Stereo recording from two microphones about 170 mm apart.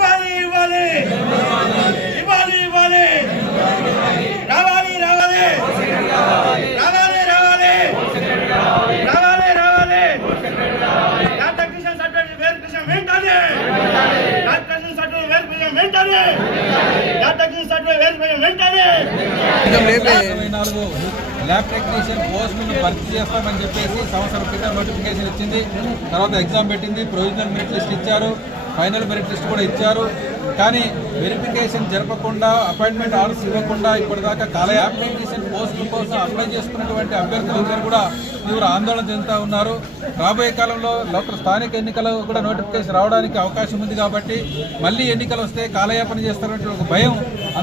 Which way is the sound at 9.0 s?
90° right.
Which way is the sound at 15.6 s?
55° right (ahead or behind).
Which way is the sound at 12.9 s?
75° right (ahead or behind).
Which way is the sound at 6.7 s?
80° right.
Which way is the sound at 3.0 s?
35° right (ahead or behind).